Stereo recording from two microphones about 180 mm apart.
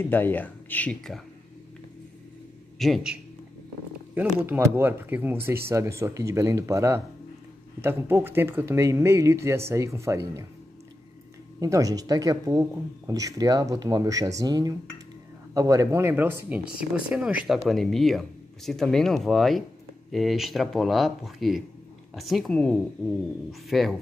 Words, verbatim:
Ideia, Chica. Gente, eu não vou tomar agora porque, como vocês sabem, eu sou aqui de Belém do Pará e tá com pouco tempo que eu tomei meio litro de açaí com farinha. Então, gente, daqui a pouco, quando esfriar, vou tomar meu chazinho. Agora, é bom lembrar o seguinte, se você não está com anemia, você também não vai é, extrapolar, porque assim como o, o ferro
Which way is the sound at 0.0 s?
10° left (ahead or behind).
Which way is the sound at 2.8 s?
Centre (ahead or behind).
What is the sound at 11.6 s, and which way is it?
Speech, 20° right (ahead or behind).